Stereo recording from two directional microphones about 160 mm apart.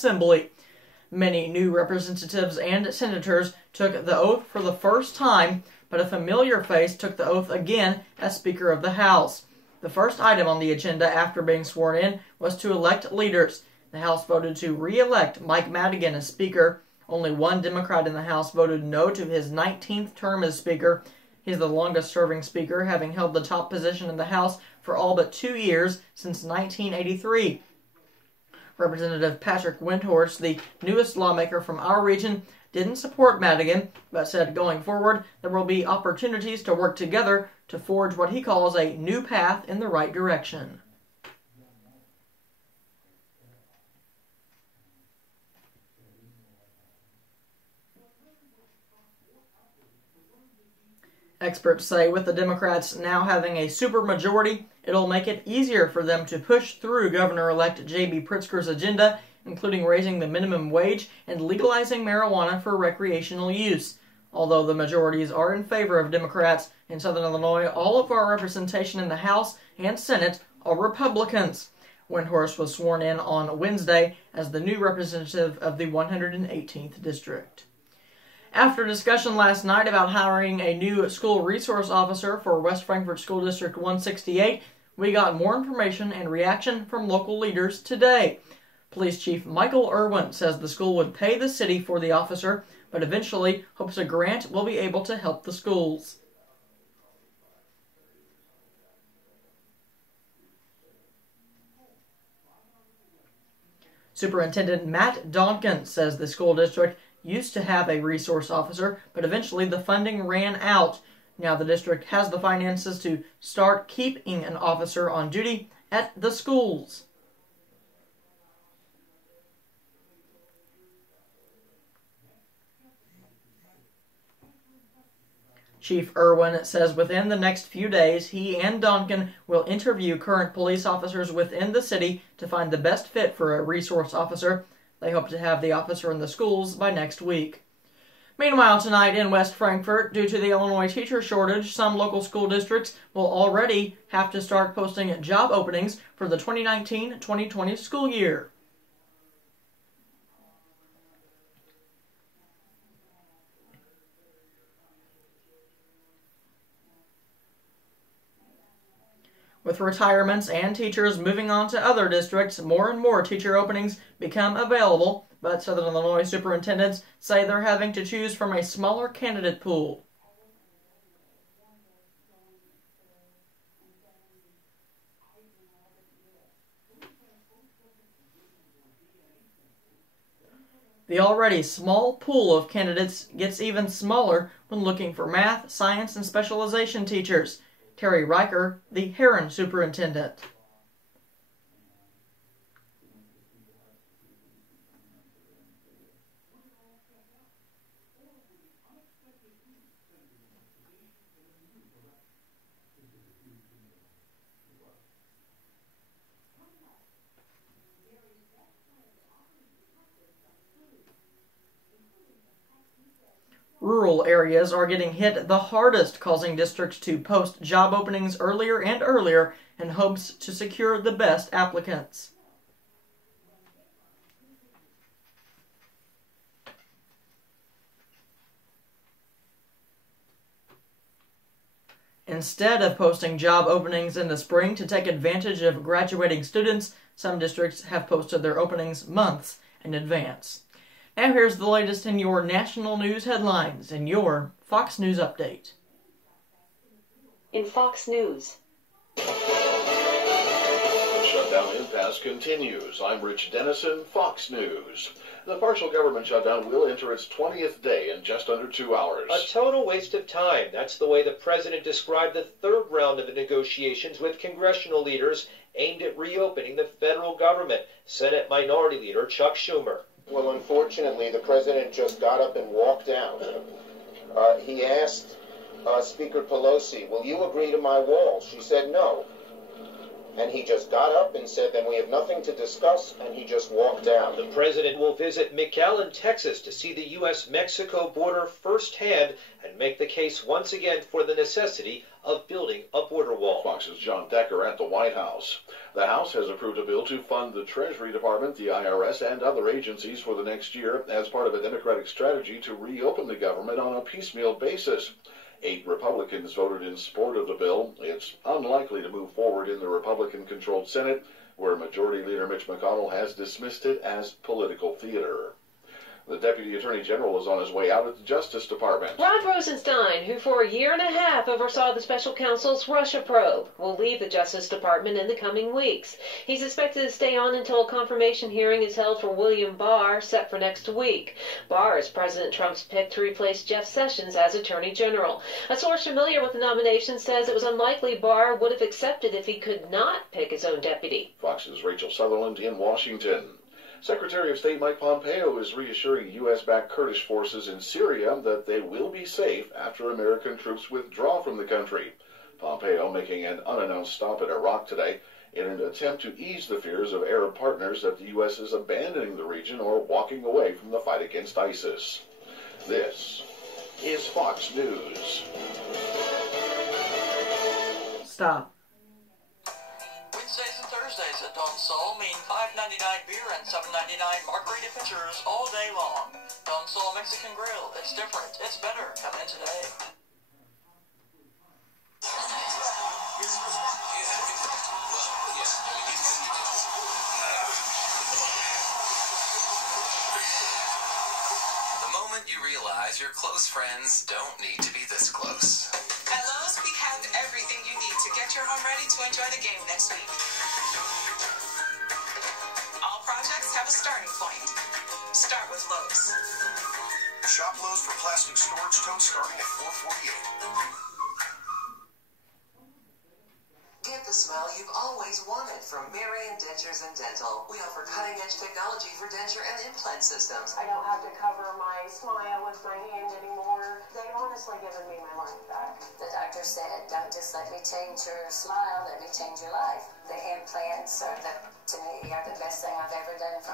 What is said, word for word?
Assembly. Many new representatives and senators took the oath for the first time, but a familiar face took the oath again as Speaker of the House. The first item on the agenda after being sworn in was to elect leaders. The House voted to re-elect Mike Madigan as Speaker. Only one Democrat in the House voted no to his nineteenth term as Speaker. He is the longest-serving Speaker, having held the top position in the House for all but two years since nineteen eighty-three. Representative Patrick Windhorst, the newest lawmaker from our region, didn't support Madigan, but said going forward there will be opportunities to work together to forge what he calls a new path in the right direction. Experts say with the Democrats now having a supermajority, it'll make it easier for them to push through Governor-elect J B Pritzker's agenda, including raising the minimum wage and legalizing marijuana for recreational use. Although the majorities are in favor of Democrats in Southern Illinois, all of our representation in the House and Senate are Republicans. Windhorst was sworn in on Wednesday as the new representative of the one hundred eighteenth District. After discussion last night about hiring a new school resource officer for West Frankfort School District one sixty-eight, we got more information and reaction from local leaders today. Police Chief Michael Irwin says the school would pay the city for the officer, but eventually hopes a grant will be able to help the schools. Superintendent Matt Donkin says the school district used to have a resource officer, but eventually the funding ran out. Now the district has the finances to start keeping an officer on duty at the schools. Chief Irwin says within the next few days, he and Donkin will interview current police officers within the city to find the best fit for a resource officer. They hope to have the officer in the schools by next week. Meanwhile, tonight in West Frankfort, due to the Illinois teacher shortage, some local school districts will already have to start posting job openings for the twenty nineteen twenty twenty school year. With retirements and teachers moving on to other districts, more and more teacher openings become available, but Southern Illinois superintendents say they're having to choose from a smaller candidate pool. The already small pool of candidates gets even smaller when looking for math, science, and specialization teachers. Terry Riker, the Heron superintendent. Rural areas are getting hit the hardest, causing districts to post job openings earlier and earlier in hopes to secure the best applicants. Instead of posting job openings in the spring to take advantage of graduating students, some districts have posted their openings months in advance. Now here's the latest in your national news headlines in your Fox News Update. In Fox News. Shutdown impasse continues. I'm Rich Dennison, Fox News. The partial government shutdown will enter its twentieth day in just under two hours. A total waste of time. That's the way the president described the third round of the negotiations with congressional leaders aimed at reopening the federal government. Senate Minority Leader Chuck Schumer. Well, unfortunately, the president just got up and walked out. Uh, he asked uh, Speaker Pelosi, will you agree to my wall? She said no. And he just got up and said, then we have nothing to discuss, and he just walked out. The president will visit McAllen, Texas to see the U S Mexico border firsthand and make the case once again for the necessity of building a border wall. Fox's John Decker at the White House. The House has approved a bill to fund the Treasury Department, the I R S, and other agencies for the next year as part of a Democratic strategy to reopen the government on a piecemeal basis. Eight Republicans voted in support of the bill. It's unlikely to move forward in the Republican-controlled Senate, where Majority Leader Mitch McConnell has dismissed it as political theater. The Deputy Attorney General is on his way out at the Justice Department. Rod Rosenstein, who for a year and a half oversaw the special counsel's Russia probe, will leave the Justice Department in the coming weeks. He's expected to stay on until a confirmation hearing is held for William Barr, set for next week. Barr is President Trump's pick to replace Jeff Sessions as Attorney General. A source familiar with the nomination says it was unlikely Barr would have accepted if he could not pick his own deputy. Fox's Rachel Sutherland in Washington. Secretary of State Mike Pompeo is reassuring U S-backed Kurdish forces in Syria that they will be safe after American troops withdraw from the country. Pompeo making an unannounced stop in Iraq today in an attempt to ease the fears of Arab partners that the U S is abandoning the region or walking away from the fight against ISIS. This is Fox News. Stop. Wednesdays and Thursdays at Don Sol mean five ninety-nine beer and seven ninety-nine margarita pitchers all day long. Don Sol Mexican Grill. It's different. It's better. Come in today. The moment you realize your close friends don't need to be this close. At Lowe's, we have everything you need to get your home ready to enjoy the game next week. All projects have a starting point. Start with Lowe's. Shop Lowe's for plastic storage totes starting at four forty-eight. Get the smile you've always wanted from Marion Dentures and Dental. We offer cutting-edge technology for denture and implant systems. I don't have to cover my smile with my hand anymore. They've honestly given me my life back. The doctor said, don't just let me change your smile, let me change your life. The implants are, the, to me, are the best thing I've ever done for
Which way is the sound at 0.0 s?
Centre (ahead or behind).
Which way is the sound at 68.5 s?
Centre (ahead or behind).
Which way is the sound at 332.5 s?
30° left (ahead or behind).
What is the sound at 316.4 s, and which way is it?
Speech, 30° left (ahead or behind).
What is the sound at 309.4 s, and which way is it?
Speech, 30° left (ahead or behind).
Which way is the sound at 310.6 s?
30° left (ahead or behind).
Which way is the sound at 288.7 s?
30° left (ahead or behind).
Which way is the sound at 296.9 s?
30° left (ahead or behind).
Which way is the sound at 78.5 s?
5° right (ahead or behind).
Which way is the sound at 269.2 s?
30° left (ahead or behind).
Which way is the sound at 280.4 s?
30° left (ahead or behind).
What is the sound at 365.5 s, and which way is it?
Music, 30° left (ahead or behind).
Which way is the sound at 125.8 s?
5° right (ahead or behind).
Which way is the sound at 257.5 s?
30° left (ahead or behind).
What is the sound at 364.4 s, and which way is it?
Speech, 30° left (ahead or behind).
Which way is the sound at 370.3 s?
30° left (ahead or behind).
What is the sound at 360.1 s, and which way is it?
Speech, 30° left (ahead or behind).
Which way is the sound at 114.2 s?
Centre (ahead or behind).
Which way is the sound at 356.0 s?
35° left (ahead or behind).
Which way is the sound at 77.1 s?
5° right (ahead or behind).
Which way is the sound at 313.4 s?
30° left (ahead or behind).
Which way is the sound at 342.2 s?
30° left (ahead or behind).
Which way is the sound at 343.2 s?
30° left (ahead or behind).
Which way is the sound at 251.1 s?
30° left (ahead or behind).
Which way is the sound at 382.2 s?
30° left (ahead or behind).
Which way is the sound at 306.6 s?
30° left (ahead or behind).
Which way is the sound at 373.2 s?
30° left (ahead or behind).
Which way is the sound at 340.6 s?
30° left (ahead or behind).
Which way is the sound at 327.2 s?
30° left (ahead or behind).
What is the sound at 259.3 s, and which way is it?
Speech, 30° left (ahead or behind).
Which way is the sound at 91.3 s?
Centre (ahead or behind).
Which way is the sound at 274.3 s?
30° left (ahead or behind).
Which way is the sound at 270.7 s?
30° left (ahead or behind).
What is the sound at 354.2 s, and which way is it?
Speech, 35° left (ahead or behind).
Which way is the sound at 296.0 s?
30° left (ahead or behind).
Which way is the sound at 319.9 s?
30° left (ahead or behind).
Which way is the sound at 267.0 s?
30° left (ahead or behind).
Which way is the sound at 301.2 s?
30° left (ahead or behind).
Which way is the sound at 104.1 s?
5° right (ahead or behind).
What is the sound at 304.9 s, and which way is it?
Speech, 30° left (ahead or behind).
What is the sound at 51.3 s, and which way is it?
Speech, 5° right (ahead or behind).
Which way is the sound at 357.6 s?
30° left (ahead or behind).